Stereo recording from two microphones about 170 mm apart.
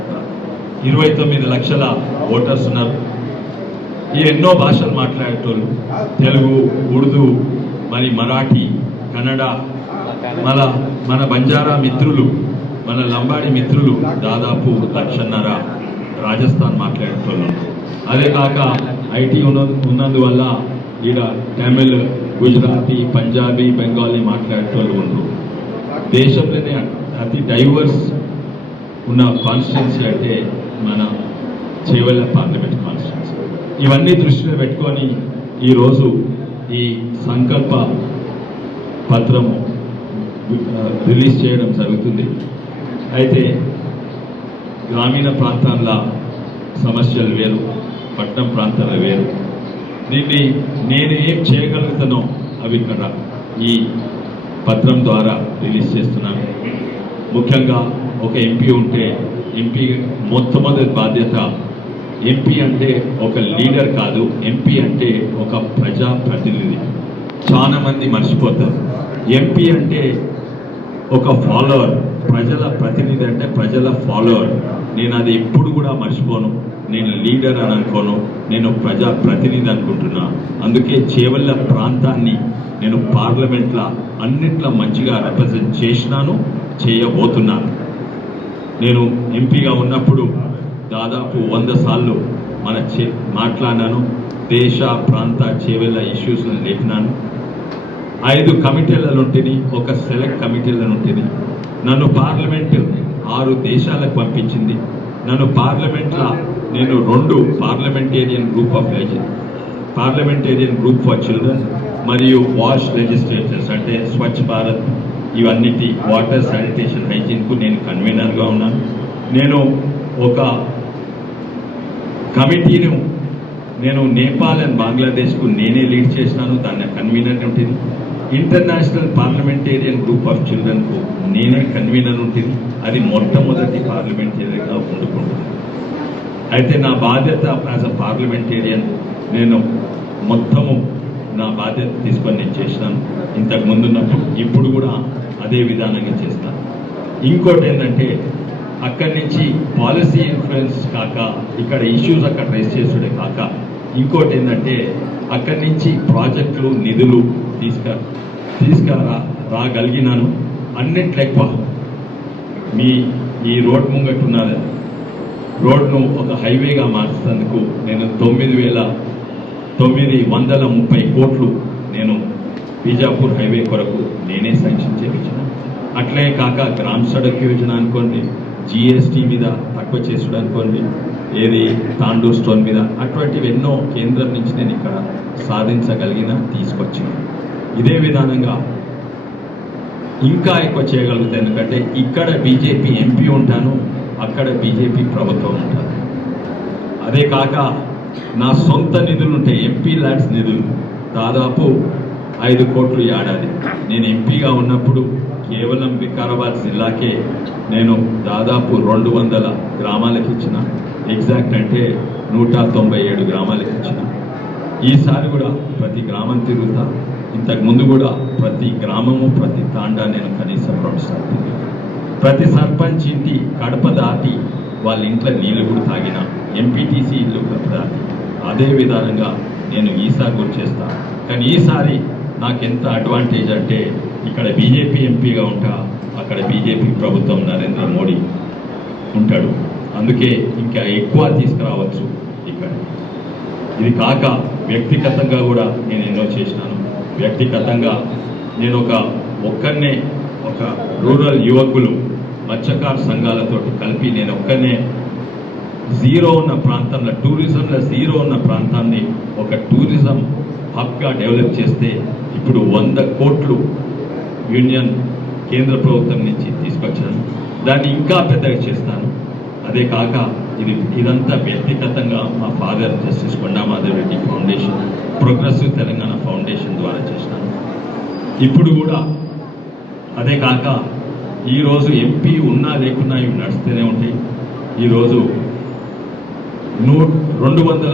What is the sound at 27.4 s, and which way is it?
A man's voice, 20° right (ahead or behind).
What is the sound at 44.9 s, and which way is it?
A man's voice, 15° right (ahead or behind).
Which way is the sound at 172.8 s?
15° right (ahead or behind).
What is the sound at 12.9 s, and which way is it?
A man's voice, 15° right (ahead or behind).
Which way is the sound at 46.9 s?
15° right (ahead or behind).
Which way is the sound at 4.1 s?
15° right (ahead or behind).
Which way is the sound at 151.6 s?
15° right (ahead or behind).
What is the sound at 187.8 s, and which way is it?
A man's voice, 15° right (ahead or behind).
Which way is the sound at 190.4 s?
10° right (ahead or behind).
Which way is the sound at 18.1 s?
20° right (ahead or behind).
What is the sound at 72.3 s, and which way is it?
A man's voice, 15° right (ahead or behind).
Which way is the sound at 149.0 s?
15° right (ahead or behind).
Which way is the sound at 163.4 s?
15° right (ahead or behind).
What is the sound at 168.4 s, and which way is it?
A man's voice, 15° right (ahead or behind).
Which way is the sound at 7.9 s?
15° right (ahead or behind).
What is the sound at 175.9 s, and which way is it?
A man's voice, 15° right (ahead or behind).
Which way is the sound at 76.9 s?
10° right (ahead or behind).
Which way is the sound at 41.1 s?
20° right (ahead or behind).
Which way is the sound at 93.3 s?
10° right (ahead or behind).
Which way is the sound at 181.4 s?
10° right (ahead or behind).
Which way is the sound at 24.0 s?
20° right (ahead or behind).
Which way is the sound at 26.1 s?
20° right (ahead or behind).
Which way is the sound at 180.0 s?
10° right (ahead or behind).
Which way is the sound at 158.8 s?
15° right (ahead or behind).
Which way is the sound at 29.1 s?
20° right (ahead or behind).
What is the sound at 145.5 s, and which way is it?
A man's voice, 15° right (ahead or behind).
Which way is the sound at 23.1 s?
20° right (ahead or behind).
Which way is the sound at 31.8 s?
20° right (ahead or behind).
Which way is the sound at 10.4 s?
15° right (ahead or behind).